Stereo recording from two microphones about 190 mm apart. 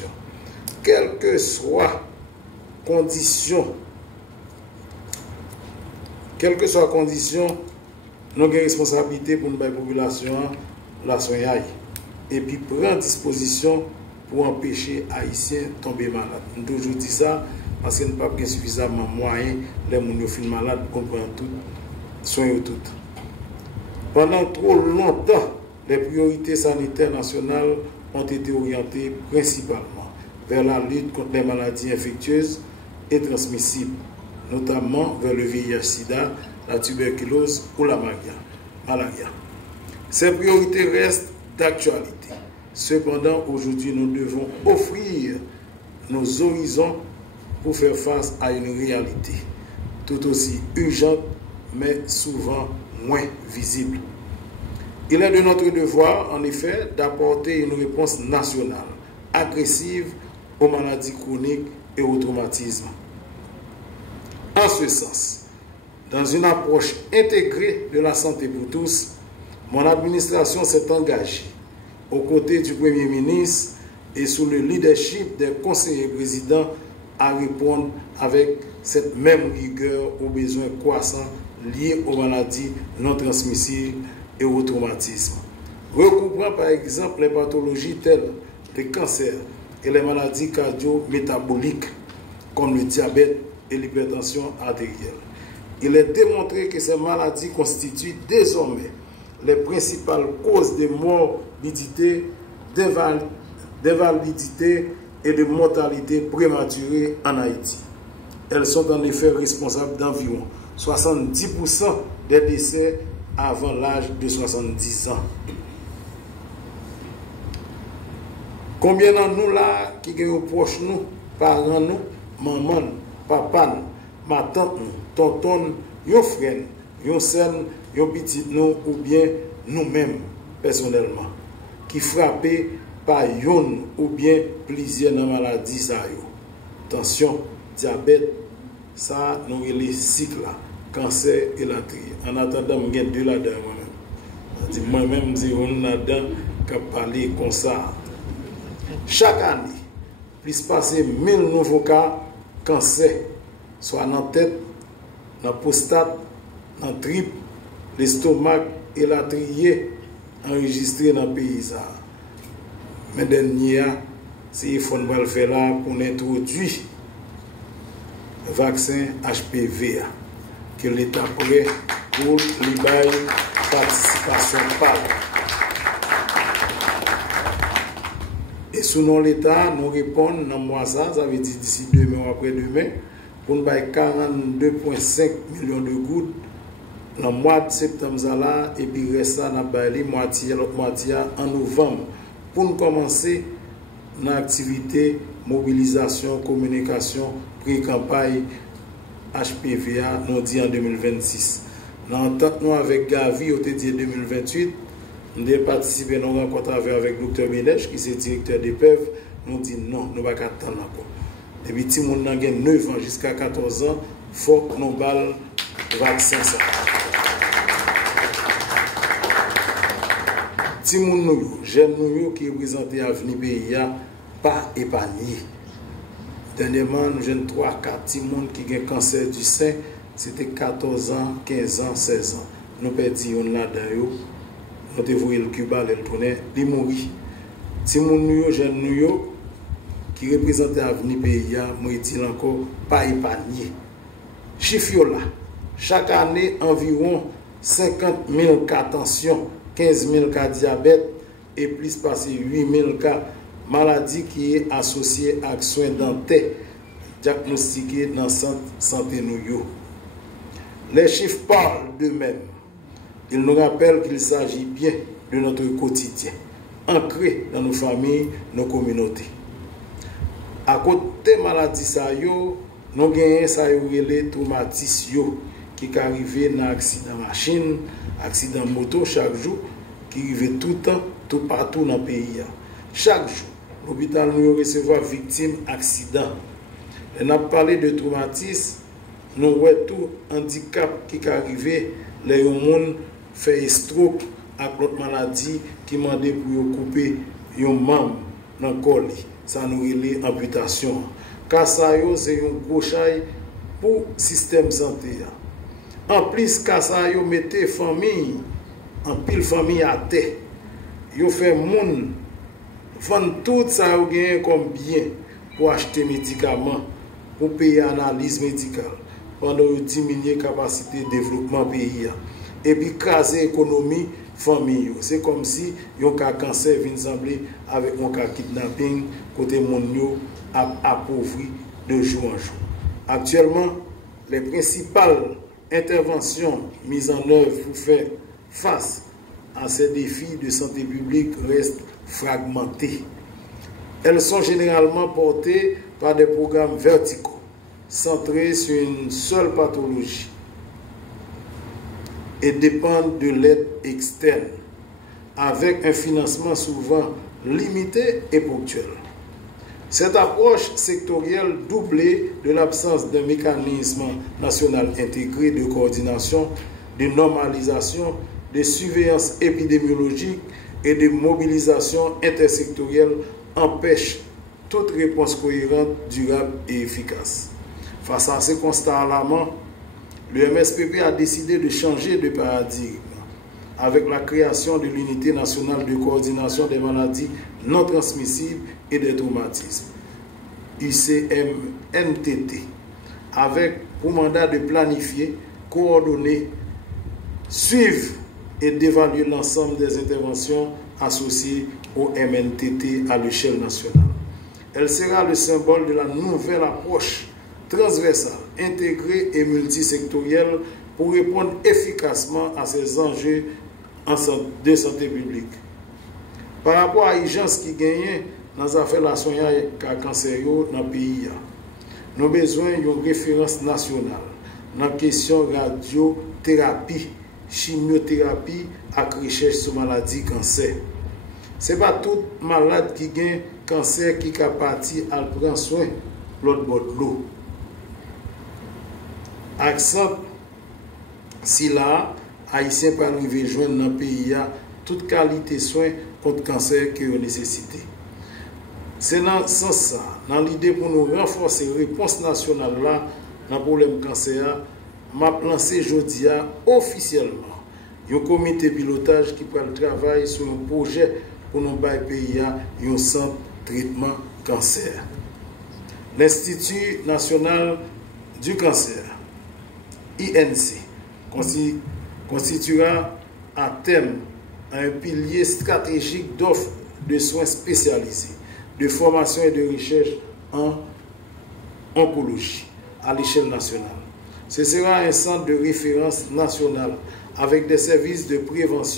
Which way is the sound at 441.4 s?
55° left (ahead or behind).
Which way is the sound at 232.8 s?
50° left (ahead or behind).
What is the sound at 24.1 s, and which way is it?
A man's voice, 50° left (ahead or behind).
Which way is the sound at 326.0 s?
50° left (ahead or behind).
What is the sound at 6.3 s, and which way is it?
A man's voice, 50° left (ahead or behind).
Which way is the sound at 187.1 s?
50° left (ahead or behind).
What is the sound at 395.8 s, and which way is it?
A man's voice, 55° left (ahead or behind).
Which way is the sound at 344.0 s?
55° left (ahead or behind).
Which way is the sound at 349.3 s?
50° left (ahead or behind).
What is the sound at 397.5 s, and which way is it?
A man's voice, 55° left (ahead or behind).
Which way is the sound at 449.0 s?
55° left (ahead or behind).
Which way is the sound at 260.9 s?
50° left (ahead or behind).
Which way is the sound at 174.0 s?
50° left (ahead or behind).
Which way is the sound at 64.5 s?
55° left (ahead or behind).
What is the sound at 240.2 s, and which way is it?
Speech, 50° left (ahead or behind).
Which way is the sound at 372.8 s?
55° left (ahead or behind).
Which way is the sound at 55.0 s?
50° left (ahead or behind).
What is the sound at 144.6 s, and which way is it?
Speech, 50° left (ahead or behind).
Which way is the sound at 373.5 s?
55° left (ahead or behind).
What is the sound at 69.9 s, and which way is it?
A man's voice, 50° left (ahead or behind).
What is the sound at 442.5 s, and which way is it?
A man's voice, 55° left (ahead or behind).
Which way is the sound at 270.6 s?
50° left (ahead or behind).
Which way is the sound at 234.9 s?
50° left (ahead or behind).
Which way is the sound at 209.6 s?
50° left (ahead or behind).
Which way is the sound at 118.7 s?
50° left (ahead or behind).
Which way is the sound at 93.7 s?
50° left (ahead or behind).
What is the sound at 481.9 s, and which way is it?
A man's voice, 55° left (ahead or behind).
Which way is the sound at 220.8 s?
50° left (ahead or behind).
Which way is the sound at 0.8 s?
50° left (ahead or behind).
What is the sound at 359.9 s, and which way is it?
A man's voice, 50° left (ahead or behind).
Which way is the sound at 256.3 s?
50° left (ahead or behind).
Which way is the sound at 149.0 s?
50° left (ahead or behind).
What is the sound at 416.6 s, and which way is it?
A man's voice, 55° left (ahead or behind).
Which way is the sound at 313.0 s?
55° left (ahead or behind).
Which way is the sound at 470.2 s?
55° left (ahead or behind).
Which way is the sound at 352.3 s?
50° left (ahead or behind).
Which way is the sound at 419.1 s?
55° left (ahead or behind).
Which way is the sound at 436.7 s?
55° left (ahead or behind).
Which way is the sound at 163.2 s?
50° left (ahead or behind).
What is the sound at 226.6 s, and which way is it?
A man's voice, 50° left (ahead or behind).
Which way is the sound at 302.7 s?
50° left (ahead or behind).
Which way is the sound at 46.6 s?
50° left (ahead or behind).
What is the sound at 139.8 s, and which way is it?
Speech, 50° left (ahead or behind).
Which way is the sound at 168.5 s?
50° left (ahead or behind).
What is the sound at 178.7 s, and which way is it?
A man's voice, 50° left (ahead or behind).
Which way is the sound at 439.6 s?
55° left (ahead or behind).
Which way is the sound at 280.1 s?
50° left (ahead or behind).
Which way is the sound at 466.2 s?
55° left (ahead or behind).